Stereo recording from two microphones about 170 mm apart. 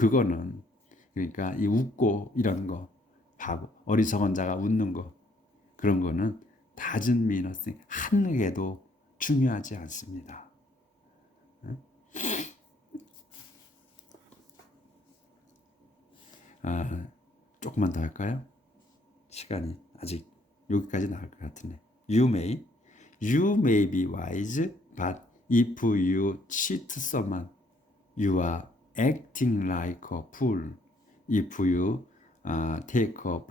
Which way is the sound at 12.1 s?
45° left (ahead or behind).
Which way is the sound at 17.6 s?
45° left (ahead or behind).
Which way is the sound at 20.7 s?
45° left (ahead or behind).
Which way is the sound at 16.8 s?
45° left (ahead or behind).